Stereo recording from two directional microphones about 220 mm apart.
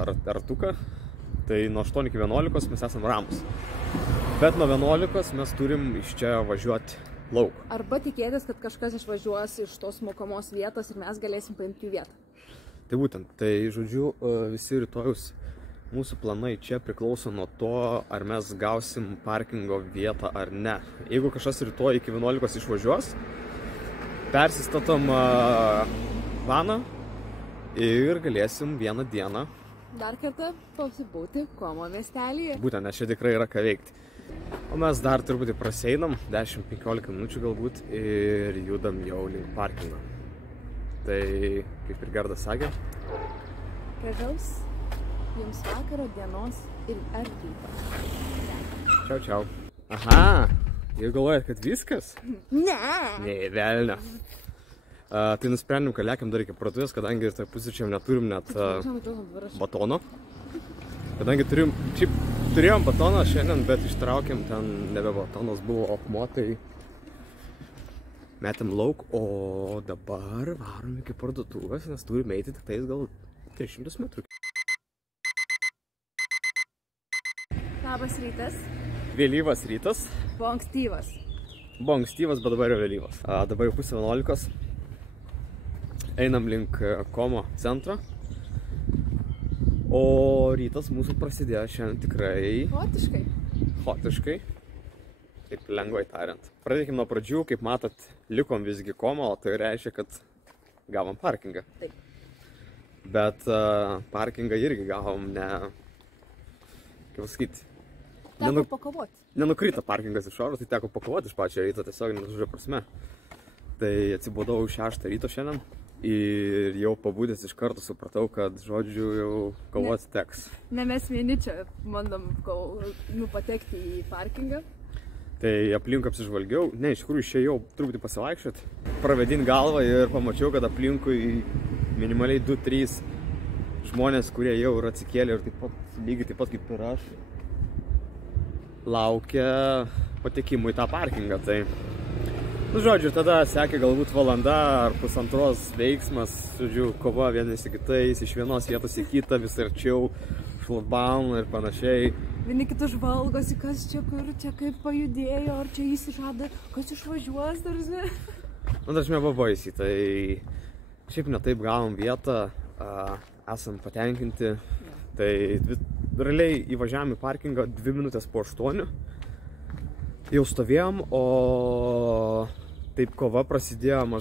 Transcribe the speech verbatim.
ratuką, tai nuo aštuonių iki vienuolikos mes esam ramus. Bet nuo vienuolikos mes turim iš čia važiuoti lauk. Arba tikėtis, kad kažkas išvažiuos iš tos mokamos vietos ir mes galėsim paimti jų vietą. Tai būtent, tai žodžiu, visi rytojus mūsų planai čia priklauso nuo to, ar mes gausim parkingo vietą ar ne. Jeigu kažkas rytoj iki vienuolikos išvažiuos, persistatom vaną ir galėsim vieną dieną dar kartą pasibūti Como miestelyje. Būtent, nes čia tikrai yra ką veikti. O mes dar truputį praseinam, dešimt penkiolika minučių galbūt, ir judam jau link parkingo. Tai, kaip ir Gerda sakė, gražaus jums vakaro, dienos ir ar ryto. Čiau, čiau. Aha, jau galvojat, kad viskas? Ne. Ne, velnio. Uh, tai nusprendėm, kad lekiam dar iki parduotuvės, kadangi ir tai pusryčiam neturim net uh, batono. Kadangi turim, šiaip turėjom batoną šiandien, bet ištraukėm, ten nebe batonas buvo akmuo, tai metėm lauk, o dabar varom iki parduotuvės, nes turim eiti tik tais gal tris šimtus metrų. Labas rytas. Vėlyvas rytas. Buvo ankstyvas. Buvo ankstyvas, bet dabar jau vėlyvas. A, dabar jau pusė vienuolikos. Einam link Como centro. O rytas mūsų prasidėjo šiandien tikrai... Chotiškai. Chotiškai. Taip lengvai tariant. Pradėkim nuo pradžių, kaip matot, likom visgi Como, o tai reiškia, kad gavom parkingą. Taip. Bet uh, parkingą irgi gavom ne... Kaip pasakyti? Teko Nenu... pakovoti. Nenukrito parkingas iš oro, tai teko pakovoti iš pačio ryto, tiesiog nežodžio prasme. Tai atsibudau šeštą ryto šiandien ir jau pabudęs iš karto supratau, kad žodžiu jau kovoti ne, teks. Ne mes vieni čia bandom nu, patekti į parkingą. Tai aplink apsižvalgiau, ne, iš tikrųjų išėjau truputį pasivaikščioti, pravedin galvą ir pamačiau, kad aplinkui minimaliai du trys žmonės, kurie jau yra atsikėlę ir taip pat, lygiai taip pat kaip ir aš, laukia patekimų į tą parkingą. Tai, nu, žodžiu, tada sekė galbūt valanda ar pusantros veiksmas, žodžiu, kova vienais su kitais, iš vienos vietos į kitą, vis arčiau, šlagbaum ir panašiai. Vieni kitus žvalgosi, kas čia kur, čia kaip pajudėjo, ar čia įsižada, kas išvažiuos, dar žinai. Nu, aš nepabaisi, tai šiaip netaip gavom vietą, esam patenkinti, tai realiai įvažiavom į parkingą dvi minutės po aštuonių, jau stovėjom, o taip kova prasidėjo maždaug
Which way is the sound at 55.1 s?
5° right (ahead or behind).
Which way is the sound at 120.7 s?
10° left (ahead or behind).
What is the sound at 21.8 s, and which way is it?
Speech, 5° right (ahead or behind).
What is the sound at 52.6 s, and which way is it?
Speech, 10° left (ahead or behind).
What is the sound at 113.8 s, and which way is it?
Speech, 10° right (ahead or behind).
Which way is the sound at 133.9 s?
5° right (ahead or behind).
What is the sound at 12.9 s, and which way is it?
Speech, centre (ahead or behind).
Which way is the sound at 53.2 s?
5° right (ahead or behind).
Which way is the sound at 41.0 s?
10° right (ahead or behind).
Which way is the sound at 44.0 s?
15° left (ahead or behind).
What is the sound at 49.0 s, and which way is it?
Speech, 10° right (ahead or behind).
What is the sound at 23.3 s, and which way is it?
Vehicle, 45° left (ahead or behind).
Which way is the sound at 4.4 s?
Centre (ahead or behind).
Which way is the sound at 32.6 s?
Centre (ahead or behind).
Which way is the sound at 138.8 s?
5° right (ahead or behind).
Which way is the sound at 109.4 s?
10° right (ahead or behind).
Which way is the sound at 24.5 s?
45° left (ahead or behind).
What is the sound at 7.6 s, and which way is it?
Speech, 15° left (ahead or behind).